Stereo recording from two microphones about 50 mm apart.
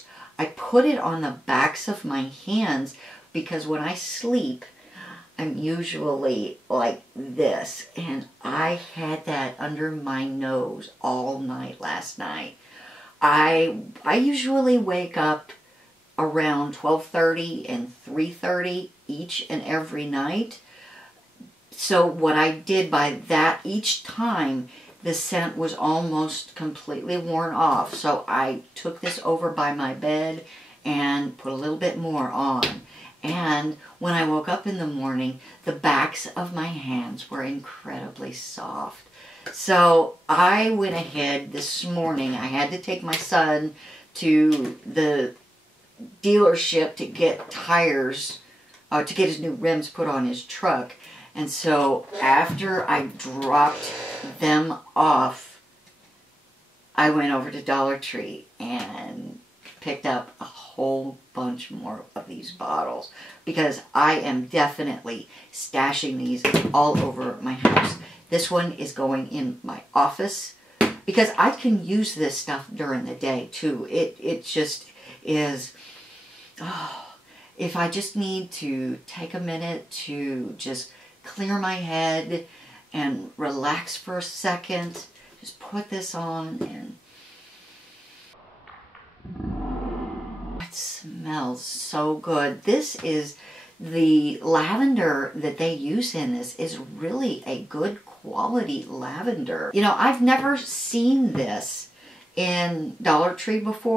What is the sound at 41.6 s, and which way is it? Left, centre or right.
Speech, centre.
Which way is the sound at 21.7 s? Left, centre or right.
Centre.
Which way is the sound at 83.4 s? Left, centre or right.
Centre.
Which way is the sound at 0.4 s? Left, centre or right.
Centre.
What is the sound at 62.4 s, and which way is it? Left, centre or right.
Speech, centre.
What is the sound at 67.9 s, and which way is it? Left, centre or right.
Speech, centre.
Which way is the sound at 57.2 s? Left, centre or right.
Centre.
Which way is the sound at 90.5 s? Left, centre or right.
Centre.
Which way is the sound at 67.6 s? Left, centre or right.
Left.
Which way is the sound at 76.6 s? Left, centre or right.
Centre.